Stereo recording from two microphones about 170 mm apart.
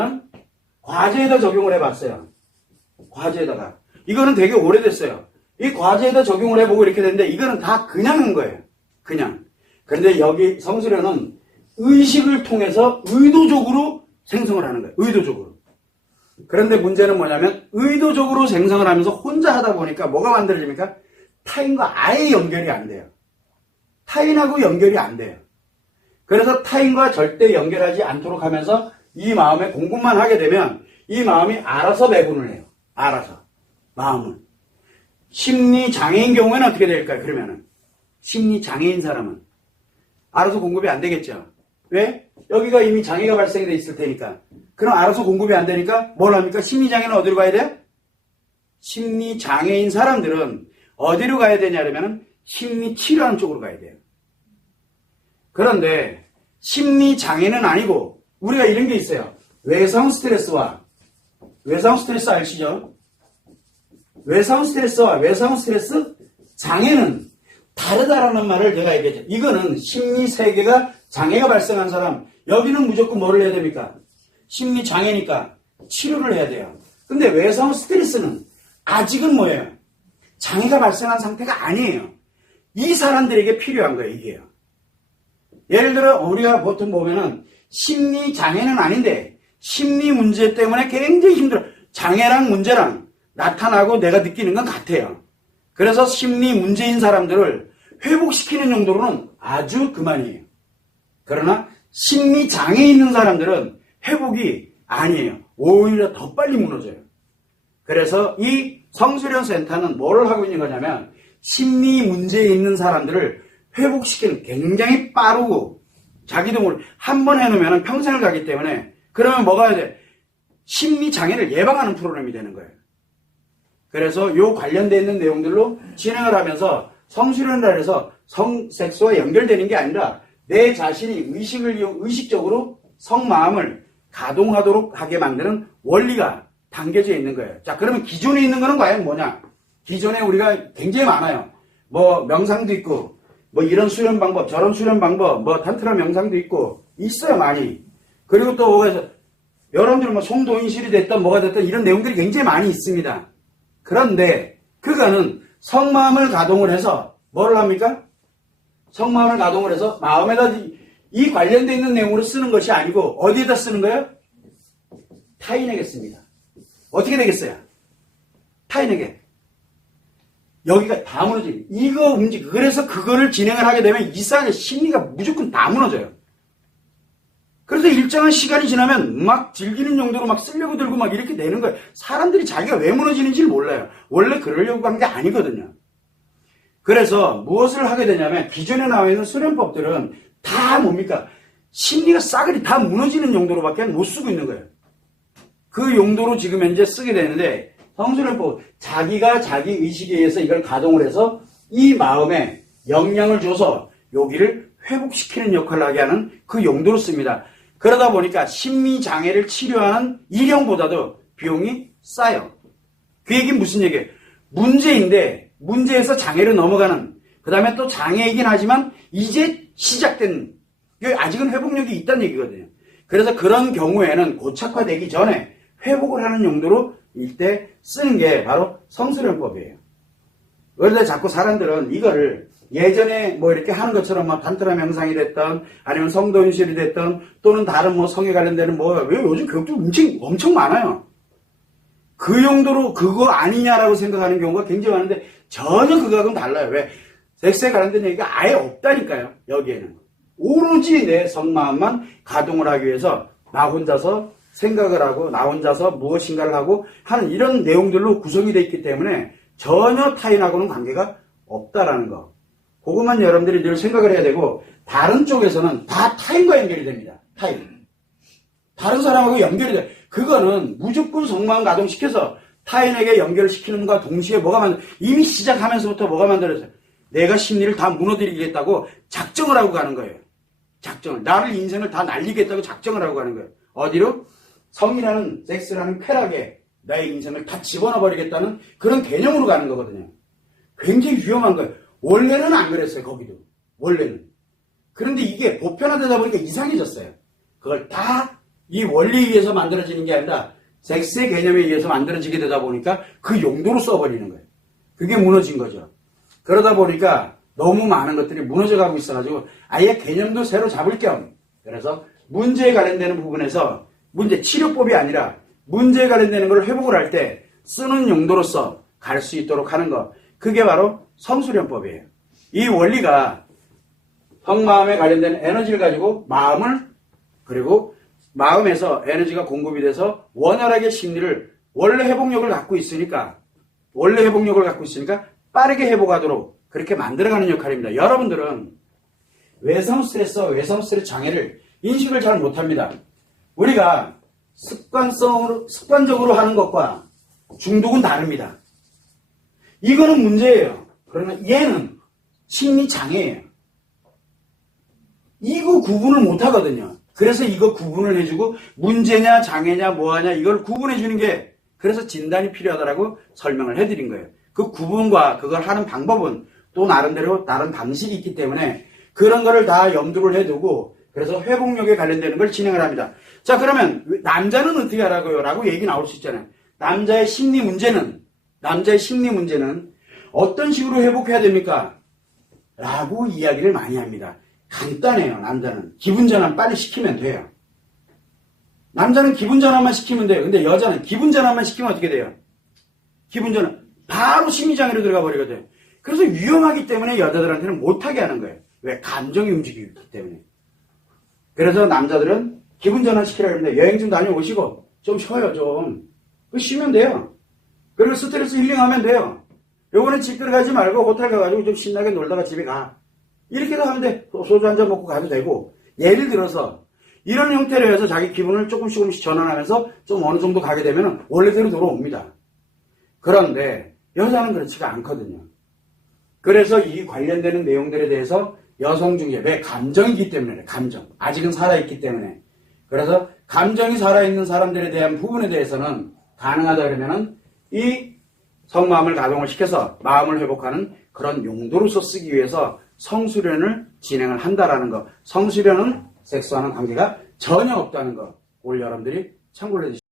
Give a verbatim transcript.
과제에다 적용을 해봤어요. 과제에다가. 이거는 되게 오래됐어요. 이 과제에다 적용을 해보고 이렇게 됐는데 이거는 다 그냥 한 거예요. 그냥. 그런데 여기 성수련은 의식을 통해서 의도적으로 생성을 하는 거예요. 의도적으로. 그런데 문제는 뭐냐면 의도적으로 생성을 하면서 혼자 하다 보니까 뭐가 만들어집니까? 타인과 아예 연결이 안 돼요. 타인하고 연결이 안 돼요. 그래서 타인과 절대 연결하지 않도록 하면서 이 마음에 공부만 하게 되면 이 마음이 알아서 배분을 해요. 알아서. 마음을. 심리장애인 경우에는 어떻게 될까요? 그러면은. 심리장애인 사람은. 알아서 공급이 안 되겠죠. 왜? 여기가 이미 장애가 발생돼 있을 테니까. 그럼 알아서 공급이 안 되니까 뭘 합니까? 심리장애는 어디로 가야 돼요? 심리장애인 사람들은 어디로 가야 되냐면 심리치료하는 쪽으로 가야 돼요. 그런데 심리장애는 아니고 우리가 이런 게 있어요. 외상 스트레스와 외상 스트레스 아시죠? 외상 스트레스와 외상 스트레스 장애는 다르다라는 말을 제가 얘기했죠. 이거는 심리세계가 장애가 발생한 사람, 여기는 무조건 뭐를 해야 됩니까? 심리장애니까 치료를 해야 돼요. 근데 외상 스트레스는 아직은 뭐예요? 장애가 발생한 상태가 아니에요. 이 사람들에게 필요한 거예요, 이게요. 예를 들어, 우리가 보통 보면은 심리장애는 아닌데 심리 문제 때문에 굉장히 힘들어. 장애랑 문제랑 나타나고 내가 느끼는 건 같아요. 그래서 심리 문제인 사람들을 회복시키는 정도로는 아주 그만이에요. 그러나 심리장애 있는 사람들은 회복이 아니에요. 오히려 더 빨리 무너져요. 그래서 이 성수련 센터는 뭐를 하고 있는 거냐면 심리 문제에 있는 사람들을 회복시키는 굉장히 빠르고 자기도 모르게 한 번 해놓으면 평생을 가기 때문에 그러면 뭐가 해야 돼? 심리장애를 예방하는 프로그램이 되는 거예요. 그래서 요 관련되어 있는 내용들로 진행을 하면서 성수련이라 해서 성섹스와 연결되는 게 아니라 내 자신이 의식을 의식적으로 성마음을 가동하도록 하게 만드는 원리가 담겨져 있는 거예요. 자, 그러면 기존에 있는 거는 과연 뭐냐? 기존에 우리가 굉장히 많아요. 뭐 명상도 있고 뭐 이런 수련 방법, 저런 수련 방법, 뭐 탄트라 명상도 있고 있어요, 많이. 그리고 또 뭐가 여러분들 뭐 송도인실이 됐든 뭐가 됐든 이런 내용들이 굉장히 많이 있습니다. 그런데 그거는 성마음을 가동을 해서 뭐를 합니까? 성마음을 가동을 해서 마음에다 이 관련되어 있는 내용으로 쓰는 것이 아니고 어디에다 쓰는 거예요? 타인에게 씁니다. 어떻게 되겠어요? 타인에게. 여기가 다 무너져요. 이거 움직, 그래서 그거를 진행을 하게 되면 이상하게 심리가 무조건 다 무너져요. 그래서 일정한 시간이 지나면 막 즐기는 정도로 막 쓰려고 들고 막 이렇게 되는 거예요. 사람들이 자기가 왜 무너지는지를 몰라요. 원래 그러려고 한 게 아니거든요. 그래서 무엇을 하게 되냐면 기존에 나와 있는 수련법들은 다 뭡니까? 심리가 싸그리 다 무너지는 용도로밖에 못 쓰고 있는 거예요. 그 용도로 지금 현재 쓰게 되는데 성수련법, 자기가 자기 의식에 의해서 이걸 가동을 해서 이 마음에 영향을 줘서 여기를 회복시키는 역할을 하게 하는 그 용도로 씁니다. 그러다 보니까 심리장애를 치료하는 일형보다도 비용이 싸요. 그 얘기는 무슨 얘기예요? 문제인데 문제에서 장애로 넘어가는, 그 다음에 또 장애이긴 하지만 이제 시작된, 아직은 회복력이 있다는 얘기거든요. 그래서 그런 경우에는 고착화되기 전에 회복을 하는 용도로 이때 쓰는 게 바로 성수련법이에요. 원래 자꾸 사람들은 이거를 예전에 뭐 이렇게 하는 것처럼 뭐 단타라 명상이 됐던 아니면 성도인실이 됐던 또는 다른 뭐 성에 관련되는 뭐 왜 요즘 교육도 엄청, 엄청 많아요. 그 용도로 그거 아니냐라고 생각하는 경우가 굉장히 많은데 전혀 그거하고는 달라요. 왜? 섹스에 관련된 얘기가 아예 없다니까요. 여기에는. 오로지 내 속마음만 가동을 하기 위해서 나 혼자서 생각을 하고 나 혼자서 무엇인가를 하고 하는 이런 내용들로 구성이 되어 있기 때문에 전혀 타인하고는 관계가 없다라는 거. 그것만 여러분들이 늘 생각을 해야 되고 다른 쪽에서는 다 타인과 연결이 됩니다. 타인. 다른 사람하고 연결이 돼. 그거는 무조건 속마음 가동시켜서 타인에게 연결시키는 것과 동시에 뭐가 만들 이미 시작하면서부터 뭐가 만들어져요. 내가 심리를 다 무너뜨리겠다고 작정을 하고 가는 거예요. 작정을. 나를 인생을 다 날리겠다고 작정을 하고 가는 거예요. 어디로? 성이라는 섹스라는 쾌락에 나의 인생을 다 집어넣어버리겠다는 그런 개념으로 가는 거거든요. 굉장히 위험한 거예요. 원래는 안 그랬어요. 거기도. 원래는. 그런데 이게 보편화되다 보니까 이상해졌어요. 그걸 다 이 원리에 의해서 만들어지는 게 아니라 섹스의 개념에 의해서 만들어지게 되다 보니까 그 용도로 써버리는 거예요. 그게 무너진 거죠. 그러다 보니까 너무 많은 것들이 무너져가고 있어가지고 아예 개념도 새로 잡을 겸 그래서 문제에 관련되는 부분에서 문제, 치료법이 아니라 문제에 관련되는 걸 회복을 할 때 쓰는 용도로서 갈 수 있도록 하는 것. 그게 바로 성수련법이에요. 이 원리가 성마음에 관련된 에너지를 가지고 마음을 그리고 마음에서 에너지가 공급이 돼서 원활하게 심리를 원래 회복력을 갖고 있으니까 원래 회복력을 갖고 있으니까 빠르게 회복하도록 그렇게 만들어가는 역할입니다. 여러분들은 외성 스트레스와 외성 스트레스 장애를 인식을 잘 못합니다. 우리가 습관성으로, 습관적으로 하는 것과 중독은 다릅니다. 이거는 문제예요. 그러나 얘는 심리 장애예요. 이거 구분을 못 하거든요. 그래서 이거 구분을 해주고 문제냐 장애냐 뭐하냐 이걸 구분해주는 게 그래서 진단이 필요하다라고 설명을 해드린 거예요. 그 구분과 그걸 하는 방법은 또 나름대로 다른 방식이 있기 때문에 그런 거를 다 염두를 해두고 그래서 회복력에 관련되는 걸 진행을 합니다. 자, 그러면 남자는 어떻게 하라고요? 라고 얘기 나올 수 있잖아요. 남자의 심리 문제는 남자의 심리 문제는 어떤 식으로 회복해야 됩니까? 라고 이야기를 많이 합니다. 간단해요. 남자는 기분 전환 빨리 시키면 돼요. 남자는 기분 전환만 시키면 돼요. 근데 여자는 기분 전환만 시키면 어떻게 돼요? 기분 전환 바로 심리장애로 들어가 버리거든요. 그래서 위험하기 때문에 여자들한테는 못하게 하는 거예요. 왜? 감정이 움직이기 때문에. 그래서 남자들은 기분 전환 시키라고 합니다. 여행 좀 다녀오시고 좀 쉬어요. 좀 쉬면 돼요. 그리고 스트레스 힐링하면 돼요. 요거는 집 들어가지 말고 호텔 가가지고 좀 신나게 놀다가 집에 가. 이렇게도 하면 돼. 소주 한잔 먹고 가도 되고. 예를 들어서 이런 형태로 해서 자기 기분을 조금씩 조금씩 전환하면서 좀 어느 정도 가게 되면 원래대로 돌아옵니다. 그런데 여자는 그렇지가 않거든요. 그래서 이 관련되는 내용들에 대해서 여성 중에 왜 감정이기 때문에 감정. 아직은 살아있기 때문에. 그래서 감정이 살아있는 사람들에 대한 부분에 대해서는 가능하다 그러면은 이 성마음을 가동을 시켜서 마음을 회복하는 그런 용도로서 쓰기 위해서 성수련을 진행을 한다라는 거. 성수련은 섹스와는 관계가 전혀 없다는 거. 오늘 여러분들이 참고를 해주시죠.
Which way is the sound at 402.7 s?
10° left (ahead or behind).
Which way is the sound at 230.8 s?
20° left (ahead or behind).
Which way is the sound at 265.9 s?
20° right (ahead or behind).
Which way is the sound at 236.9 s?
10° right (ahead or behind).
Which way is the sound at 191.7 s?
Centre (ahead or behind).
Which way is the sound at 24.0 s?
20° right (ahead or behind).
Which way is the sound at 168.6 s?
Centre (ahead or behind).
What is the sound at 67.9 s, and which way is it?
A woman's voice, 40° right (ahead or behind).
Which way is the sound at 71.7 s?
25° right (ahead or behind).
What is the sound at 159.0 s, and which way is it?
A man's voice, centre (ahead or behind).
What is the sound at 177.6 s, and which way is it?
A man's voice, 5° left (ahead or behind).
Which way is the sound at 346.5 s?
10° right (ahead or behind).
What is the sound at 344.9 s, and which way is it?
A man's voice, 10° right (ahead or behind).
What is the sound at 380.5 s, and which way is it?
A man's voice, 25° right (ahead or behind).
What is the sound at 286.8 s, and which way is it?
Speech, 25° left (ahead or behind).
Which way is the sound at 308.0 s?
15° right (ahead or behind).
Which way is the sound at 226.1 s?
15° left (ahead or behind).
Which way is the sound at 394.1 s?
10° right (ahead or behind).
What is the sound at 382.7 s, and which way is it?
A man's voice, 25° right (ahead or behind).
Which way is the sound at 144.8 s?
10° left (ahead or behind).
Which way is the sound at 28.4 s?
5° right (ahead or behind).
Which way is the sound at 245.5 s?
Centre (ahead or behind).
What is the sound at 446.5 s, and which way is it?
A man's voice, 20° right (ahead or behind).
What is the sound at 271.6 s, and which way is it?
A man's voice, 5° right (ahead or behind).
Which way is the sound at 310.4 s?
25° right (ahead or behind).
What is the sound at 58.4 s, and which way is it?
A man's voice, 15° right (ahead or behind).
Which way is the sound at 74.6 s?
35° right (ahead or behind).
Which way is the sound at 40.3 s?
15° left (ahead or behind).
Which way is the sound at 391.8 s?
5° right (ahead or behind).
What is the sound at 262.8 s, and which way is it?
A man's voice, 15° left (ahead or behind).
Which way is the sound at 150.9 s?
15° right (ahead or behind).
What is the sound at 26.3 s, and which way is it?
Speech, 20° right (ahead or behind).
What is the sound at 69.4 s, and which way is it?
Speech, 20° right (ahead or behind).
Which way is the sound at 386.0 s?
30° right (ahead or behind).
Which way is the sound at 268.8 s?
30° right (ahead or behind).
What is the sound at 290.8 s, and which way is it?
A man's voice, 30° left (ahead or behind).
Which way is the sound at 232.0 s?
Centre (ahead or behind).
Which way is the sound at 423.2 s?
20° left (ahead or behind).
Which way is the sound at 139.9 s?
15° right (ahead or behind).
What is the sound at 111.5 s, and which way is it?
Speech, 15° right (ahead or behind).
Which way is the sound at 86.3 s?
25° right (ahead or behind).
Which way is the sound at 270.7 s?
15° right (ahead or behind).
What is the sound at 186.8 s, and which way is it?
A man's voice, centre (ahead or behind).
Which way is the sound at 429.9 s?
25° right (ahead or behind).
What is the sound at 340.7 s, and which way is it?
A man's voice, 35° right (ahead or behind).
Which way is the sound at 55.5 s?
10° left (ahead or behind).